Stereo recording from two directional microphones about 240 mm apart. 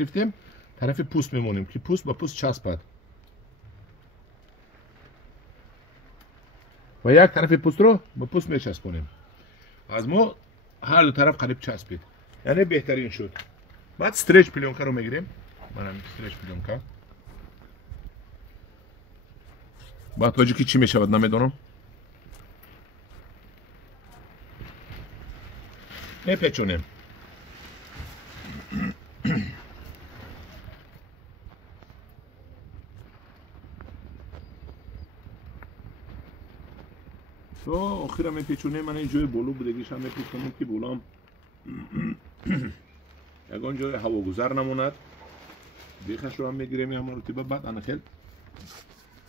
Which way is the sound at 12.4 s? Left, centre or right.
Left.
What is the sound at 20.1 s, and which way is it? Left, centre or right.
Speech, left.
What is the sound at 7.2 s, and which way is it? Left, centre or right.
Speech, left.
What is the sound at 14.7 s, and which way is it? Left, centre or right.
Speech, left.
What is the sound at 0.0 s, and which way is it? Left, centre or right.
Speech, left.